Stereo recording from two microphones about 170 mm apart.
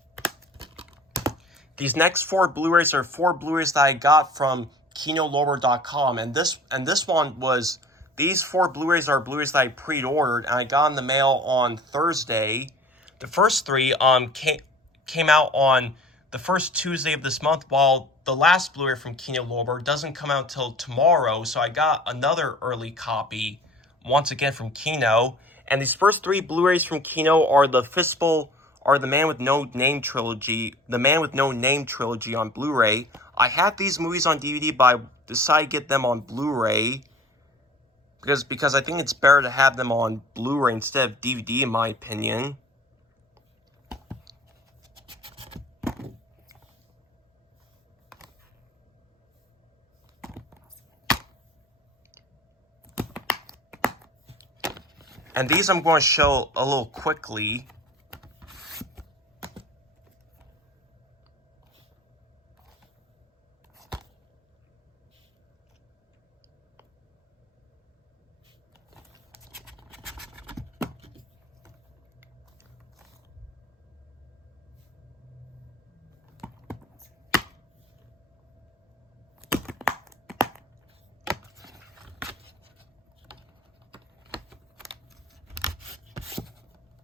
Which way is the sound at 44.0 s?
20° right (ahead or behind).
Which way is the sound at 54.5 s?
20° right (ahead or behind).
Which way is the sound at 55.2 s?
15° right (ahead or behind).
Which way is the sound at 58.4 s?
Centre (ahead or behind).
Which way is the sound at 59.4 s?
30° right (ahead or behind).